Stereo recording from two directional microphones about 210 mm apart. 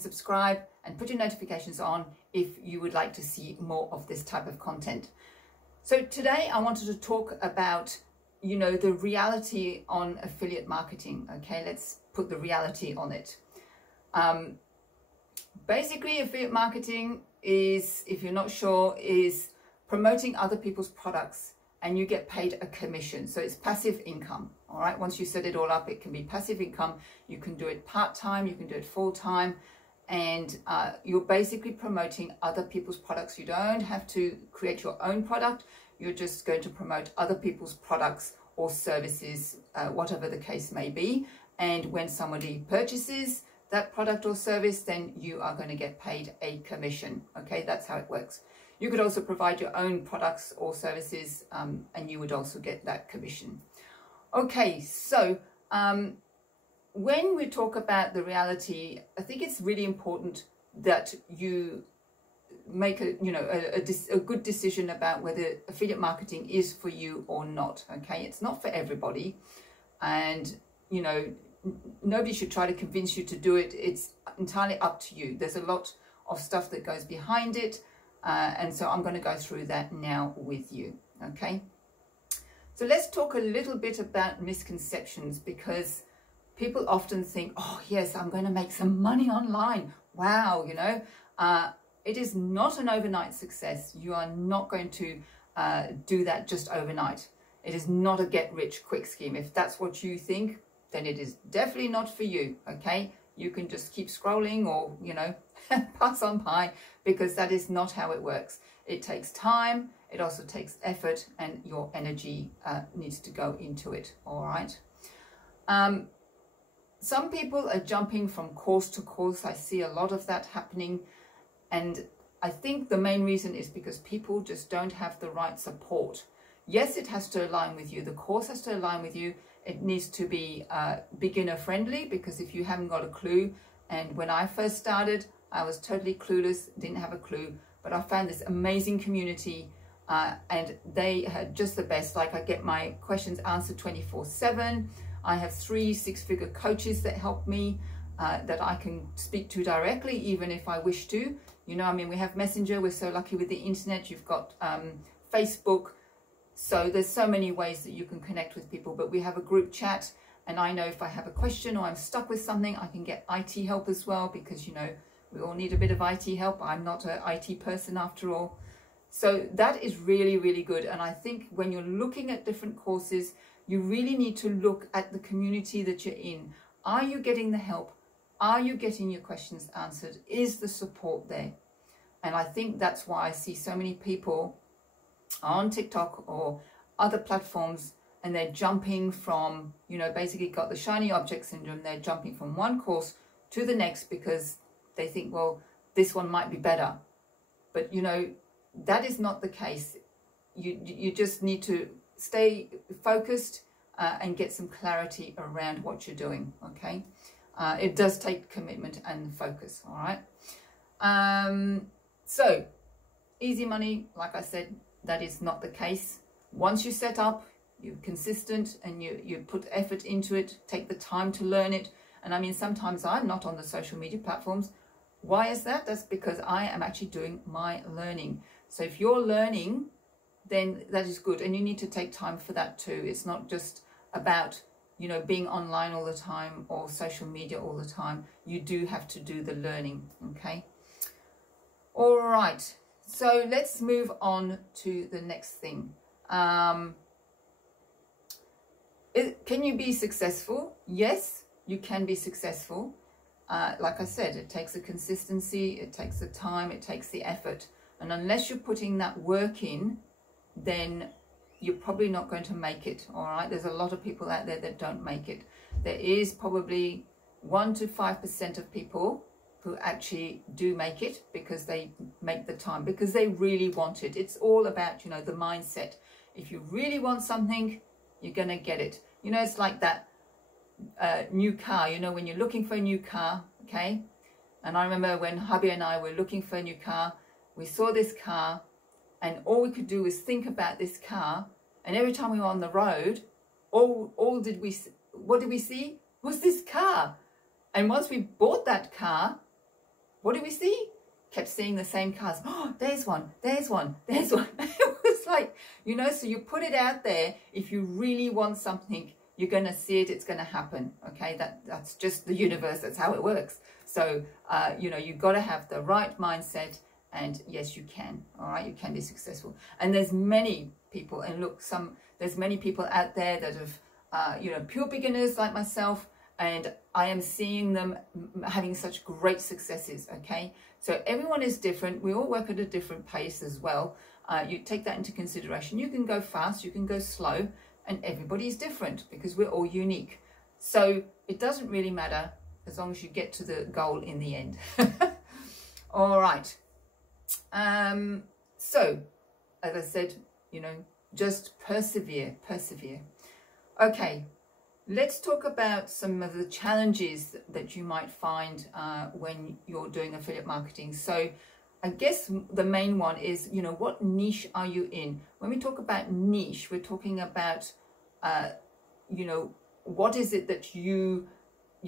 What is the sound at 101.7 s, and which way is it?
Speech, 5° left (ahead or behind).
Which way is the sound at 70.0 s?
5° left (ahead or behind).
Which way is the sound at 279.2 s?
5° left (ahead or behind).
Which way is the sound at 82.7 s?
5° left (ahead or behind).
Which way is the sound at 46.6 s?
5° left (ahead or behind).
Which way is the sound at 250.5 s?
15° right (ahead or behind).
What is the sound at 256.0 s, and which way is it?
Speech, 5° left (ahead or behind).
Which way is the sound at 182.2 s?
5° left (ahead or behind).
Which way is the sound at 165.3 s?
5° left (ahead or behind).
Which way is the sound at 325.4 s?
Centre (ahead or behind).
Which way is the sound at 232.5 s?
5° left (ahead or behind).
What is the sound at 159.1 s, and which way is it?
A woman's voice, 5° left (ahead or behind).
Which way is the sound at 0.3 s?
5° left (ahead or behind).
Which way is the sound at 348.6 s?
5° left (ahead or behind).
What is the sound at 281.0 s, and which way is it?
A woman's voice, 5° left (ahead or behind).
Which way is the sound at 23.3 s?
5° left (ahead or behind).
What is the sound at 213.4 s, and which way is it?
Speech, 5° left (ahead or behind).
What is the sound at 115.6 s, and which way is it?
Speech, centre (ahead or behind).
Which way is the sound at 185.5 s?
5° left (ahead or behind).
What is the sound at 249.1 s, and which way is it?
Speech, centre (ahead or behind).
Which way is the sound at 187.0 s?
Centre (ahead or behind).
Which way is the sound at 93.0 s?
5° left (ahead or behind).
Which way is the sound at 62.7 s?
5° left (ahead or behind).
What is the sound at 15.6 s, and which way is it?
Speech, 5° left (ahead or behind).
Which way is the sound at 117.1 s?
Centre (ahead or behind).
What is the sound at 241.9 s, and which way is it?
Speech, centre (ahead or behind).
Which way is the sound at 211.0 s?
Centre (ahead or behind).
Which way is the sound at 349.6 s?
5° left (ahead or behind).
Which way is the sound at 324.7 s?
5° left (ahead or behind).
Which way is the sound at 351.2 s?
5° left (ahead or behind).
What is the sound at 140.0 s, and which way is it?
A woman's voice, 5° left (ahead or behind).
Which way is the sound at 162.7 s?
5° left (ahead or behind).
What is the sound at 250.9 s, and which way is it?
Speech, centre (ahead or behind).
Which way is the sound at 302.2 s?
5° left (ahead or behind).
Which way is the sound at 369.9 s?
5° left (ahead or behind).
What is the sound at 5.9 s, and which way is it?
Speech, 5° left (ahead or behind).